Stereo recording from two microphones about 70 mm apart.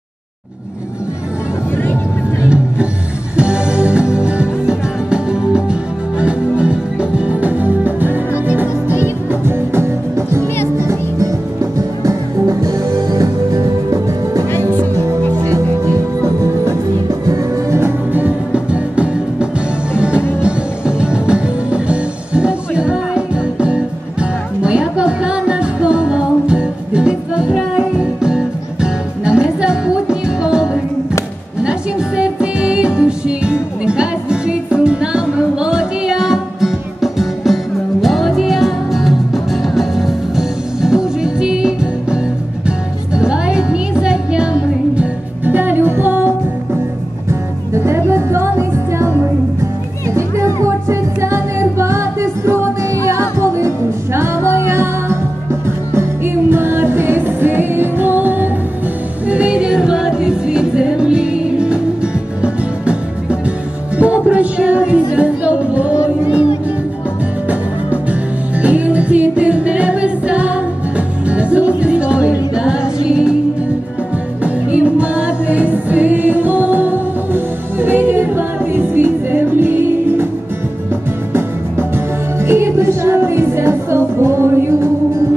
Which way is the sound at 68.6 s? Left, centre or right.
Centre.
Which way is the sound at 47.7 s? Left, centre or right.
Right.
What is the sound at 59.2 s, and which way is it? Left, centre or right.
Music, centre.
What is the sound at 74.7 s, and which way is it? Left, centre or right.
Music, centre.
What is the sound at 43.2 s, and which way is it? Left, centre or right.
Music, centre.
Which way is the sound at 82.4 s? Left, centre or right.
Right.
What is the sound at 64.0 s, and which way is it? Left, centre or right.
Music, centre.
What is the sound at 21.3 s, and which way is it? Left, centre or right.
Music, centre.